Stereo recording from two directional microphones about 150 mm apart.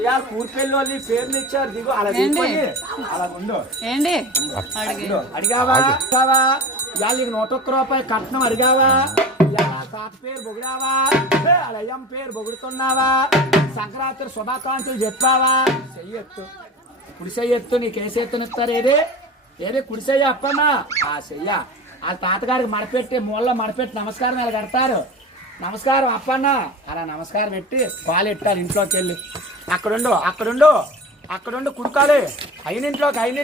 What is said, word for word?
ఏంటి అడిగావా నీకు నూట ఒక్క రూపాయి కట్నం అడిగావా తాత పేరు బొగిడావా అయ్యం పేరు బొగుడుతున్నావా సంక్రాంతి శుభాకాంక్షలు చెప్పావా చెయ్యొత్తు కుడి చెయ్యొత్తు నీకు ఏ చేతునిస్తారు ఏది ఏది కుడి చెయ్య అప్పన్నా ఆ చెయ్య వాళ్ళ తాతగారికి మడపెట్టి మూలలో మడపెట్టి నమస్కారం అలా కడతారు నమస్కారం అప్పన్నా అలా నమస్కారం పెట్టి పాలు పెట్టారు ఇంట్లోకి వెళ్ళి అక్కడుండు అక్కడుండు అక్కడుండు కుడుకాలి అయినింట్లోకి అయిన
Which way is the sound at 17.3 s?
35° left (ahead or behind).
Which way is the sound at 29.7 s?
Centre (ahead or behind).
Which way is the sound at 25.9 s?
50° left (ahead or behind).